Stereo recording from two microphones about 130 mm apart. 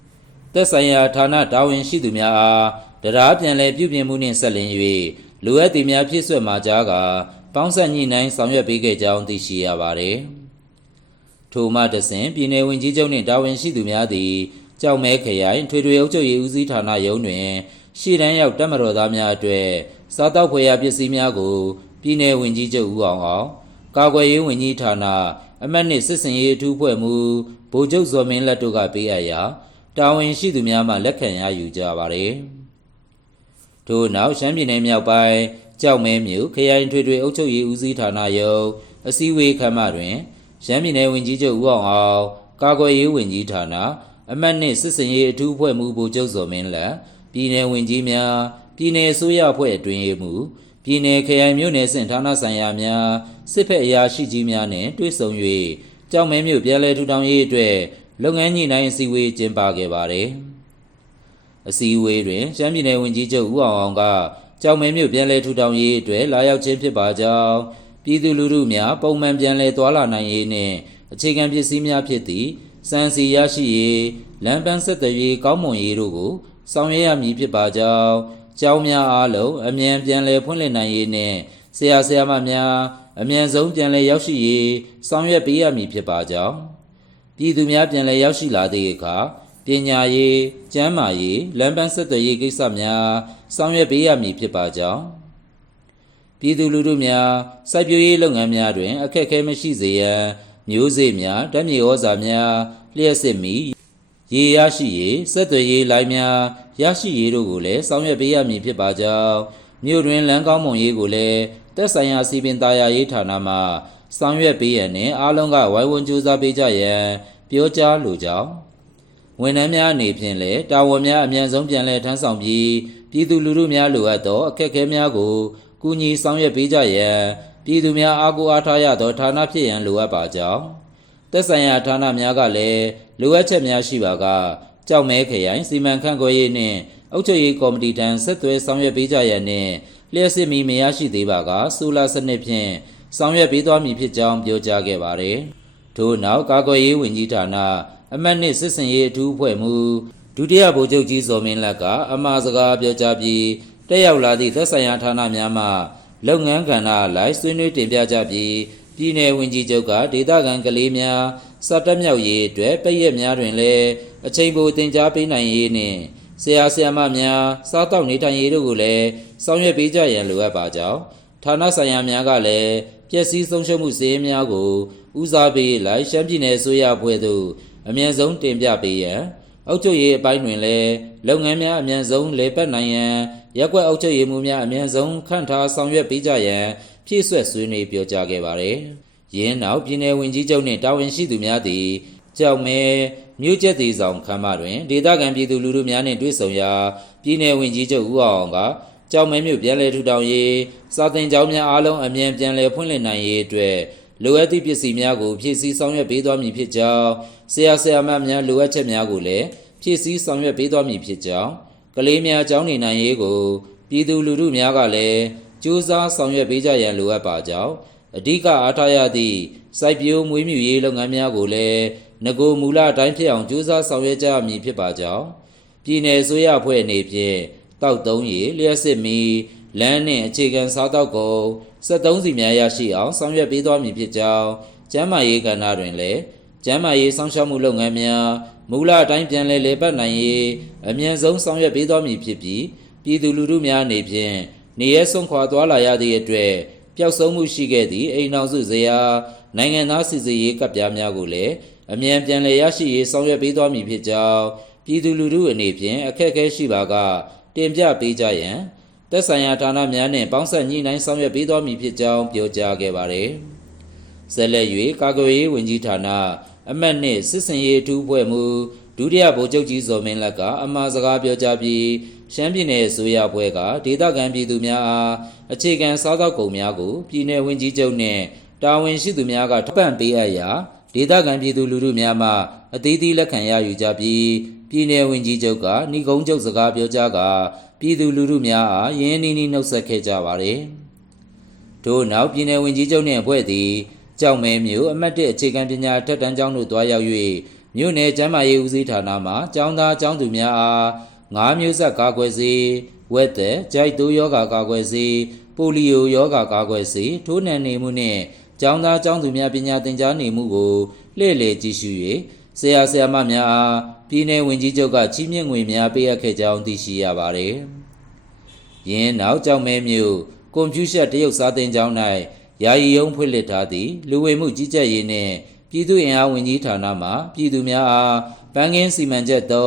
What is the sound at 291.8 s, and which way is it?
Speech, 30° right (ahead or behind).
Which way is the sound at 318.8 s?
45° right (ahead or behind).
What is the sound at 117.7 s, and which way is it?
A man's voice, 40° right (ahead or behind).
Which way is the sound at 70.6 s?
40° right (ahead or behind).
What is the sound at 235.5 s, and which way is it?
Speech, 40° right (ahead or behind).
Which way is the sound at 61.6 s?
40° right (ahead or behind).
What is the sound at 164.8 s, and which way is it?
Speech, 35° right (ahead or behind).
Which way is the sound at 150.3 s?
25° right (ahead or behind).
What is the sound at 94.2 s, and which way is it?
Speech, 40° right (ahead or behind).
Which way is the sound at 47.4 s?
40° right (ahead or behind).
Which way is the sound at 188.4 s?
40° right (ahead or behind).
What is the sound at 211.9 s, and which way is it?
A man's voice, 40° right (ahead or behind).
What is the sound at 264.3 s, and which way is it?
A man's voice, 40° right (ahead or behind).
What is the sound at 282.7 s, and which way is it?
Speech, 30° right (ahead or behind).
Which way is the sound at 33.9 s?
40° right (ahead or behind).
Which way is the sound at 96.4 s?
40° right (ahead or behind).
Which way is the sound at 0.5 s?
45° right (ahead or behind).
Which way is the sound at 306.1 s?
40° right (ahead or behind).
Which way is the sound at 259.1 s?
40° right (ahead or behind).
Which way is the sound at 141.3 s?
40° right (ahead or behind).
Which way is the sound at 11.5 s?
40° right (ahead or behind).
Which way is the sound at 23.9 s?
40° right (ahead or behind).